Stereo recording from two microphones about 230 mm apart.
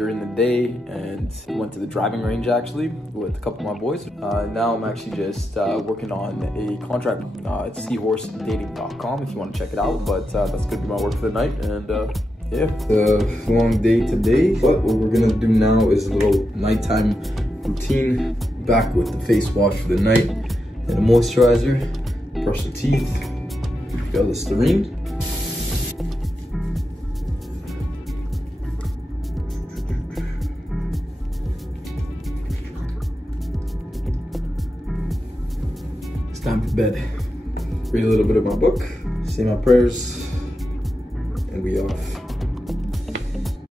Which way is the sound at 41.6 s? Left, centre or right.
Centre.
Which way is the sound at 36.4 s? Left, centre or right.
Centre.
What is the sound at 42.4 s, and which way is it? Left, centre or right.
Music, centre.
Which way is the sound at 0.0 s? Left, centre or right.
Centre.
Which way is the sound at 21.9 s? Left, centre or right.
Centre.